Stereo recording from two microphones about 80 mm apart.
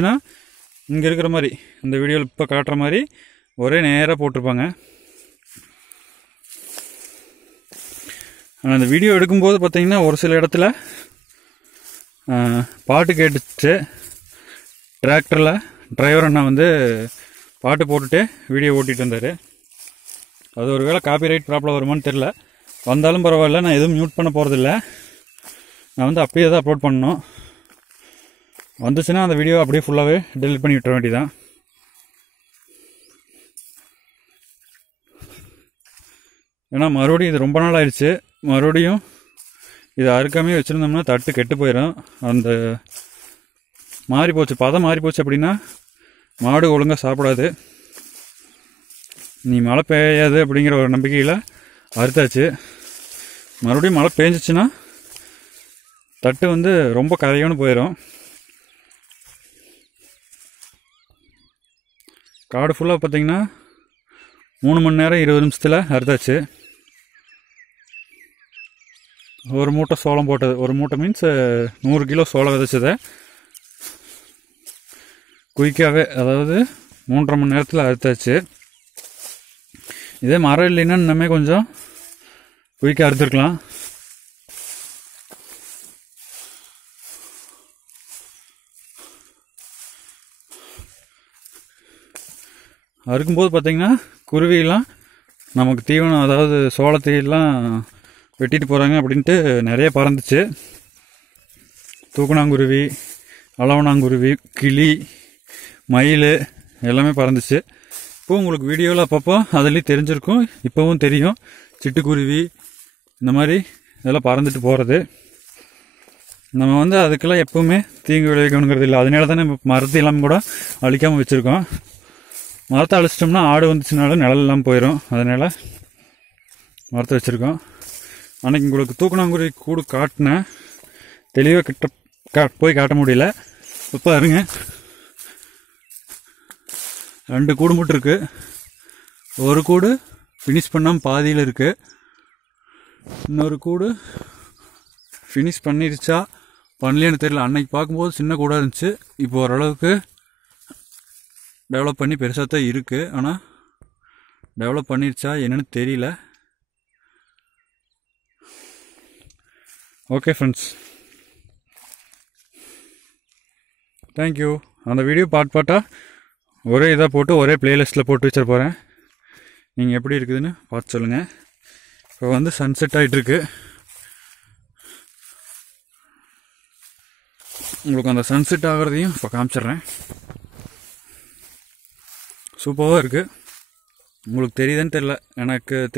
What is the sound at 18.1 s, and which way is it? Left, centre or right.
Speech, centre.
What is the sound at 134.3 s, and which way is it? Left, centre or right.
Speech, centre.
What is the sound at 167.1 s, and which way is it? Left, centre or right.
Speech, left.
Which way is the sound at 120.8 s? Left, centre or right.
Left.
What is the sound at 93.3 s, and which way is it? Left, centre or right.
Speech, centre.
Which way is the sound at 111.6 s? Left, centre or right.
Left.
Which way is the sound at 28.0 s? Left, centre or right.
Centre.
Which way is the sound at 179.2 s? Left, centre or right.
Centre.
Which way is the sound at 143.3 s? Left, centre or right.
Left.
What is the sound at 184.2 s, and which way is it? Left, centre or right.
Speech, centre.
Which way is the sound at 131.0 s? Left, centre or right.
Centre.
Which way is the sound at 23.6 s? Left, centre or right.
Centre.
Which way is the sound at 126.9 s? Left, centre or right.
Left.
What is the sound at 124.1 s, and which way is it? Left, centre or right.
Speech, left.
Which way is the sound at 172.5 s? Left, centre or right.
Left.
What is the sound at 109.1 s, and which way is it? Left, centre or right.
Speech, left.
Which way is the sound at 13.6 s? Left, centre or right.
Left.